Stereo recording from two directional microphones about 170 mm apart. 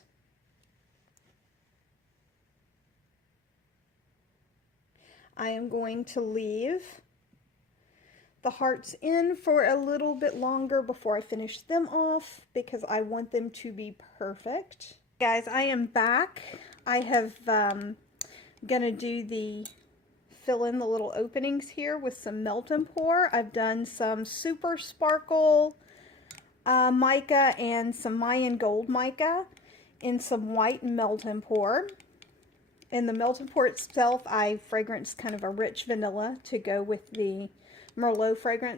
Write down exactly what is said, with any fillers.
I am going to leave the hearts in for a little bit longer before I finish them off because I want them to be perfect. Guys, I am back. I have um, gonna do the fill in the little openings here with some melt and pour. I've done some super sparkle uh, mica and some Mayan gold mica in some white melt and pour. In the melt and pour itself, I fragranced kind of a rich vanilla to go with the Merlot fragrance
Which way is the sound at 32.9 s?
35° left (ahead or behind).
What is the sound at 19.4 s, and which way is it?
Speech, 30° left (ahead or behind).